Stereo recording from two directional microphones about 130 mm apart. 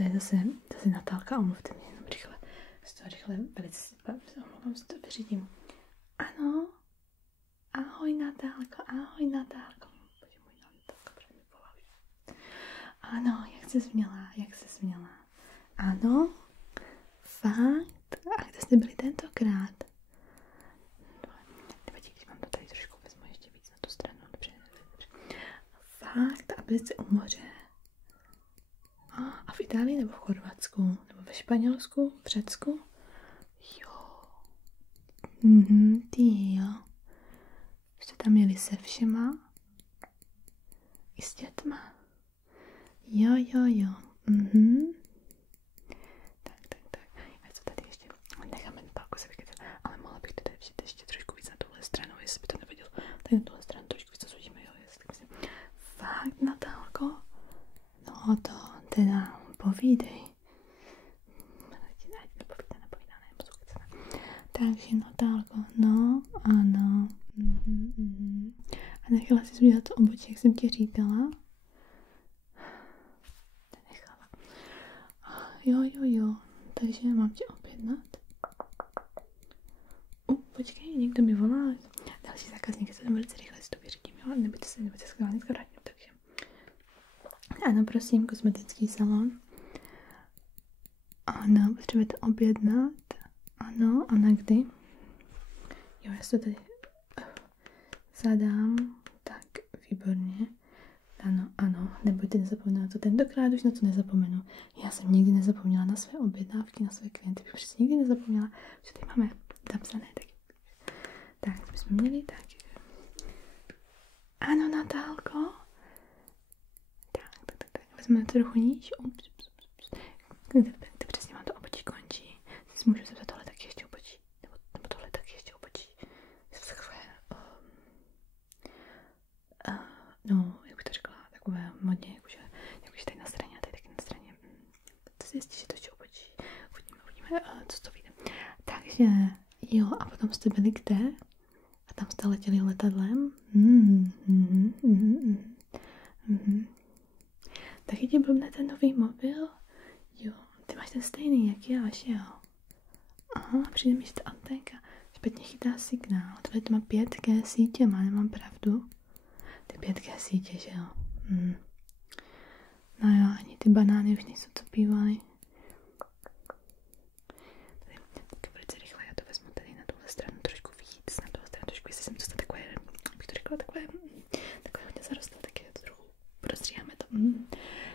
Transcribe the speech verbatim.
Zase, zase Natálka, omluvte mě, jenom rychle. Z toho rychle, velice omlouvám, se to vyřídím. Ano, ahoj Natálko, ahoj Natálko. Pojď můj Natálko, protože mi volá. Ano, jak jsi směla, jak jsi směla. Ano, fakt. A kde jste byli tentokrát? Nevadí, když vám to tady trošku vezmu ještě víc na tu stranu. Dobře, dobře. Fakt, a byli jste u moře. A v Itálii nebo v Chorvatsku? Nebo ve Španělsku? V Řecku? Jo. Mhm, ty jo. Jste tam jeli se všema? I s dětma? Jo, jo, jo. Mhm. Tak, tak, tak. A co tady ještě? Necháme Natálku se vykecat. Ale mohla bych tady vzít ještě trošku víc na tuhle stranu, jestli by to nevadilo. Tak na tuhle stranu trošku víc zasudíme, jo, jestli myslím. Fakt, Natálko? No to teda povídej. Nepovídá, nepovídá, nepovídá. Takže Natálko, no, ano. Mhm, mhm. A nechala jsi udělat to obočí, jak jsem ti říkala? Nenechala. Jo, jo, jo. Takže mám tě objednat. U, počkej, někdo mi volá. Další zákazník, se tam velice rychle si to vyřídím, jo? Nebojte se, nebojte se, hnedka vrátím, takže. Ano, prosím, kosmetický salon. Ano, potřebujete objednat. Ano, a na kdy? Jo, já se to tady zadám. Tak, výborně. Ano, ano, nebojte nezapomenout to. Tentokrát už na to nezapomenu. Já jsem nikdy nezapomněla na své objednávky, na své klienty. Bych přesně nikdy nezapomněla, že tady máme napsané. Tak, tak to bychom měli, tak. Ano, Natálko. Vezmeme to trochu níž. Ups, ups, ups. Kde, kde přesně vám to obočí končí? Si můžu se tohle taky ještě obočí. Nebo, nebo tohle taky ještě obočí. Takové, um, uh, no, jak bych to řekla, takové modně, jakože, jakože tady na straně a tady taky na straně. To si jistí, že to ještě obočí. Uvidíme, uvidíme, uh, co to vyjde. Takže, jo, a potom jste byli kde? A tam jste letěli letadlem? Mm, mm, mm, mm, mm. Taky ti blbne ten nový mobil? Jo, ty máš ten stejný, jak já, že jo? Aha, přijde mi, že ta anténka špatně chytá signál. Tohle to má pět G sítě, má, nemám pravdu? Ty pět G sítě, že jo? Hmm. No jo, ani ty banány už nejsou, co bývaly. Tady, tak velice rychle, já to vezmu tady na tuhle stranu trošku víc, na tuhle stranu trošku víc, jsem dostala takové, bych to řekla, takové, takové hodně zarostla, tak je to trochu prostříháme to. Mm.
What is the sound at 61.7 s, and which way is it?
Whispering, 10° left (ahead or behind).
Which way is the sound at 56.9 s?
25° left (ahead or behind).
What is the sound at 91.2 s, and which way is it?
Speech, 5° left (ahead or behind).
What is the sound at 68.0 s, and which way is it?
Humming, 60° left (ahead or behind).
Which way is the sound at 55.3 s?
10° right (ahead or behind).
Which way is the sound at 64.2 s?
30° left (ahead or behind).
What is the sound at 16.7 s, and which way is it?
Whispering, 15° left (ahead or behind).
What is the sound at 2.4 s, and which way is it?
Whispering, 5° right (ahead or behind).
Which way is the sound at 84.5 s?
25° left (ahead or behind).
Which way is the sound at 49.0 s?
15° left (ahead or behind).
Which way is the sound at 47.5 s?
15° left (ahead or behind).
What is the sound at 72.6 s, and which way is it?
Breathing, 15° left (ahead or behind).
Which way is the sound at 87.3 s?
15° left (ahead or behind).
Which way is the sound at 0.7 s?
15° left (ahead or behind).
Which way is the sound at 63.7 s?
20° left (ahead or behind).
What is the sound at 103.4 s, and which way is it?
Speech, 15° left (ahead or behind).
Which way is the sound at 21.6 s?
20° left (ahead or behind).